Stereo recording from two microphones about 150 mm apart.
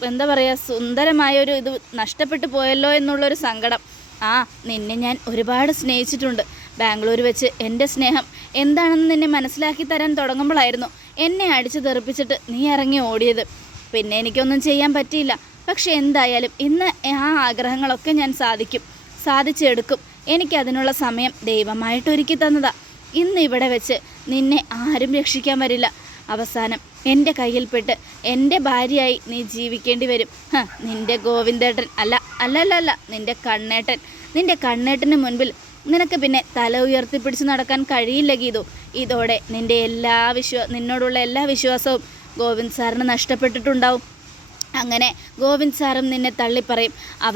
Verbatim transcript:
എന്താ പറയുക സുന്ദരമായൊരു ഇത് നഷ്ടപ്പെട്ടു പോയല്ലോ എന്നുള്ളൊരു സങ്കടം. ആ നിന്നെ ഞാൻ ഒരുപാട് സ്നേഹിച്ചിട്ടുണ്ട്. ബാംഗ്ലൂർ വെച്ച് എൻ്റെ സ്നേഹം എന്താണെന്ന് നിന്നെ മനസ്സിലാക്കി തരാൻ തുടങ്ങുമ്പോഴായിരുന്നു എന്നെ അടിച്ചു തെറിപ്പിച്ചിട്ട് നീ ഇറങ്ങി ഓടിയത്. പിന്നെ എനിക്കൊന്നും ചെയ്യാൻ പറ്റിയില്ല. പക്ഷെ എന്തായാലും ഇന്ന് ആ ആഗ്രഹങ്ങളൊക്കെ ഞാൻ സാധിക്കും, സാധിച്ചെടുക്കും. എനിക്കതിനുള്ള സമയം ദൈവമായിട്ട് ഒരുക്കി തന്നതാ. ഇന്ന് ഇവിടെ വെച്ച് നിന്നെ ആരും രക്ഷിക്കാൻ വരില്ല. അവസാനം എൻ്റെ കയ്യിൽപ്പെട്ട് എൻ്റെ ഭാര്യയായി നീ ജീവിക്കേണ്ടി വരും. നിൻ്റെ ഗോവിന്ദേട്ടൻ അല്ല അല്ലല്ല അല്ല നിൻ്റെ കണ്ണേട്ടൻ നിൻ്റെ കണ്ണേട്ടന് മുൻപിൽ നിനക്ക് പിന്നെ തല ഉയർത്തിപ്പിടിച്ച് നടക്കാൻ കഴിയില്ല ഗീതു. ഇതോടെ നിൻ്റെ എല്ലാ വിശ്വാ നിന്നോടുള്ള എല്ലാ വിശ്വാസവും ഗോവിന്ദ് സാറിന് നഷ്ടപ്പെട്ടിട്ടുണ്ടാവും. അങ്ങനെ ഗോവിന്ദ് സാറും നിന്നെ തള്ളിപ്പറയും.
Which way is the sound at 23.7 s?
25° left (ahead or behind).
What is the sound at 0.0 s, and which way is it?
Speech, 20° left (ahead or behind).